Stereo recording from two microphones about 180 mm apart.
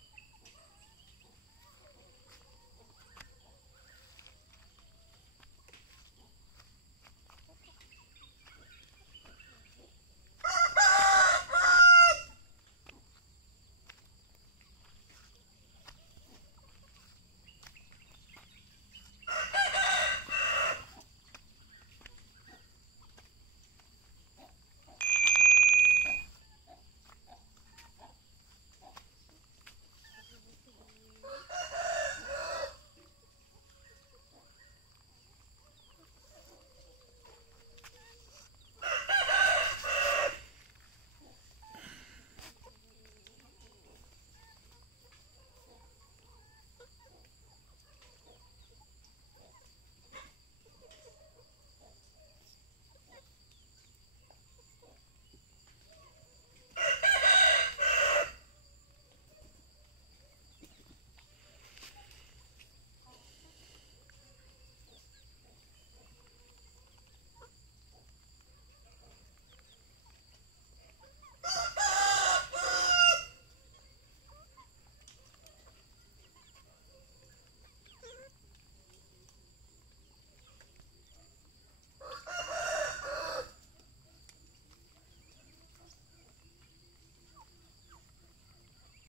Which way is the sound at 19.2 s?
75° right (ahead or behind).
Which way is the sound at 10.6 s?
60° right (ahead or behind).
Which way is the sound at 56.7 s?
45° left (ahead or behind).